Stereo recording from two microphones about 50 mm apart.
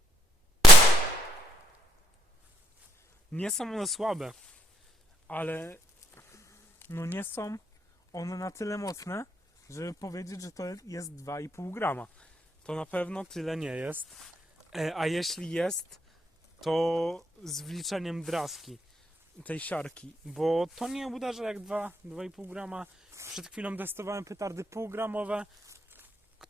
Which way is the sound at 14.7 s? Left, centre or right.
Centre.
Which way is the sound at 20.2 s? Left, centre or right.
Centre.